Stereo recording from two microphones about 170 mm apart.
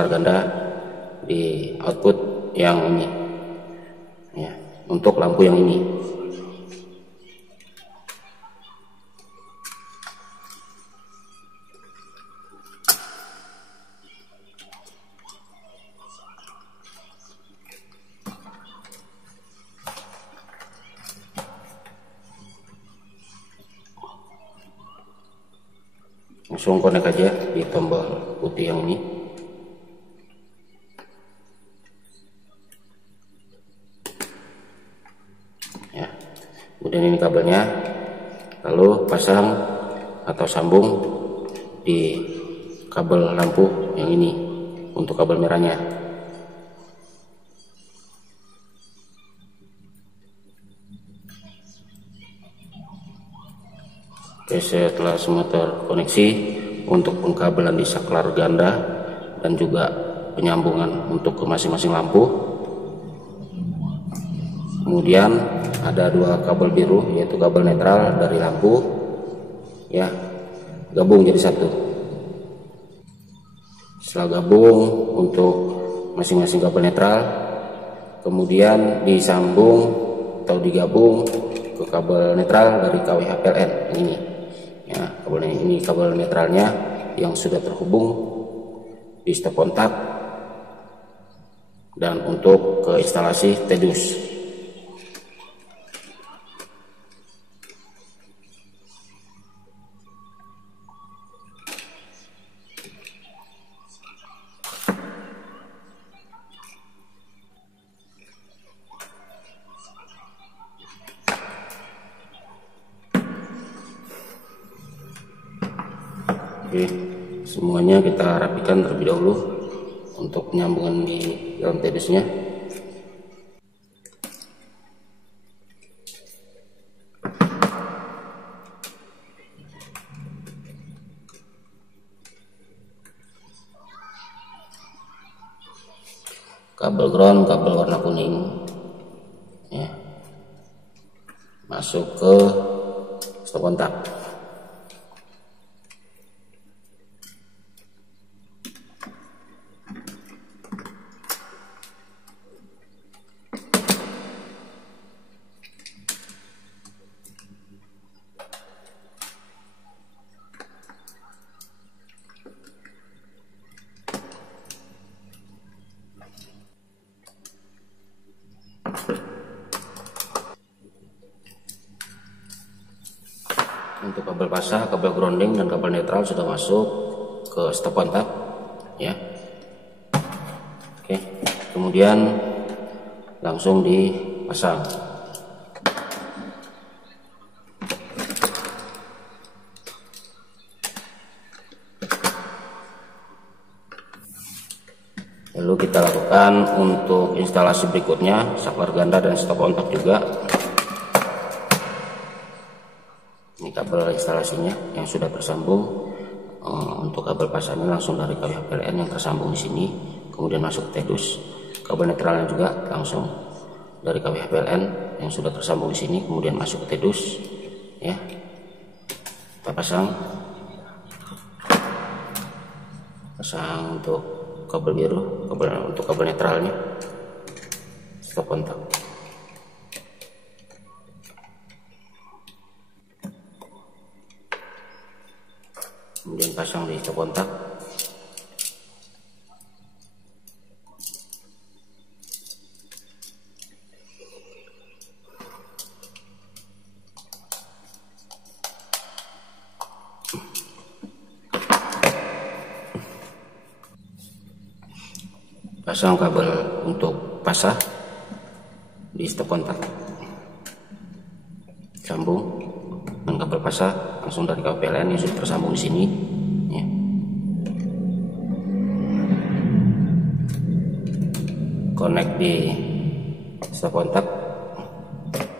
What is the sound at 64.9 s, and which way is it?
A man's voice, 5° left (ahead or behind).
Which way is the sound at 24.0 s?
5° left (ahead or behind).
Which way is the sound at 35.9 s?
10° left (ahead or behind).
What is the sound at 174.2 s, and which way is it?
A man's voice, 5° left (ahead or behind).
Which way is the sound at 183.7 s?
10° left (ahead or behind).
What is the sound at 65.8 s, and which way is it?
A man's voice, 20° left (ahead or behind).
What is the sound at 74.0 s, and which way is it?
A man's voice, 15° left (ahead or behind).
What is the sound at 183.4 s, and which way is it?
A man's voice, 10° left (ahead or behind).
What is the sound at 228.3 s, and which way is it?
Speech, 15° right (ahead or behind).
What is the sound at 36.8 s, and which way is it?
Speech, 10° left (ahead or behind).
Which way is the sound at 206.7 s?
5° left (ahead or behind).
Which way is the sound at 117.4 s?
15° left (ahead or behind).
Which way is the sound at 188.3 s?
15° left (ahead or behind).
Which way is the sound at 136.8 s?
30° left (ahead or behind).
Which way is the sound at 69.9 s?
15° left (ahead or behind).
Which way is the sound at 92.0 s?
10° left (ahead or behind).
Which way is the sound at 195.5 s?
20° right (ahead or behind).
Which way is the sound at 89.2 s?
15° left (ahead or behind).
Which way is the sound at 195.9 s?
5° right (ahead or behind).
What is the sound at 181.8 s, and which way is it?
Speech, 5° left (ahead or behind).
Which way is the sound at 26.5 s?
10° left (ahead or behind).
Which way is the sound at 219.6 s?
10° right (ahead or behind).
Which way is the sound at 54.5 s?
10° left (ahead or behind).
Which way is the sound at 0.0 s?
10° left (ahead or behind).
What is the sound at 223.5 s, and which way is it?
A man's voice, centre (ahead or behind).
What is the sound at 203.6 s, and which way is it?
Speech, 10° left (ahead or behind).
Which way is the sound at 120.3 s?
25° left (ahead or behind).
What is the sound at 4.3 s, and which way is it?
A man's voice, 15° left (ahead or behind).